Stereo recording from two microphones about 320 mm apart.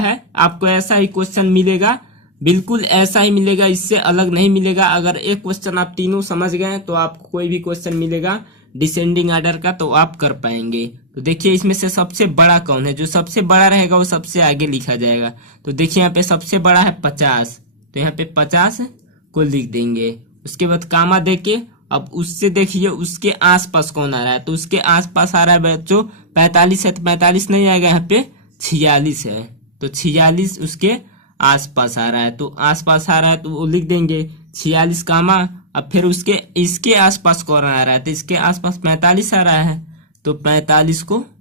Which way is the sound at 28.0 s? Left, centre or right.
Right.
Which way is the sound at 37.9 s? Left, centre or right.
Right.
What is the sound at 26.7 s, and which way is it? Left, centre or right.
Speech, right.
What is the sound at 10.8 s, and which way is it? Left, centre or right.
Speech, right.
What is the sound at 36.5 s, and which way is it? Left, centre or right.
Speech, right.